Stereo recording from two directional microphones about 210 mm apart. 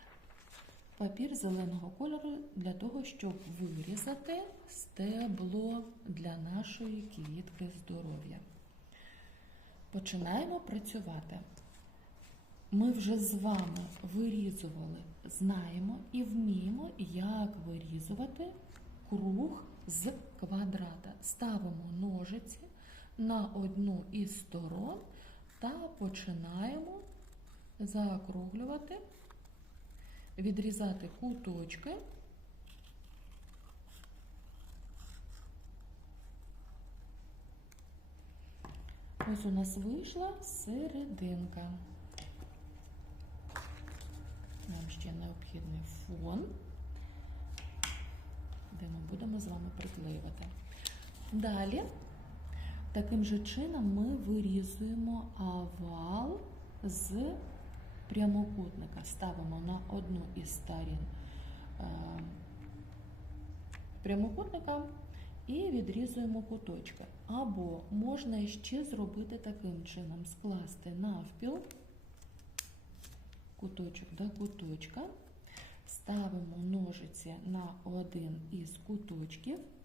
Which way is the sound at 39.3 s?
30° right (ahead or behind).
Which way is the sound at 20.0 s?
40° right (ahead or behind).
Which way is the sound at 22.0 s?
40° right (ahead or behind).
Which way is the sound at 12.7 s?
35° right (ahead or behind).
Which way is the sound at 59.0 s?
35° right (ahead or behind).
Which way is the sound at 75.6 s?
35° right (ahead or behind).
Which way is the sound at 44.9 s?
35° right (ahead or behind).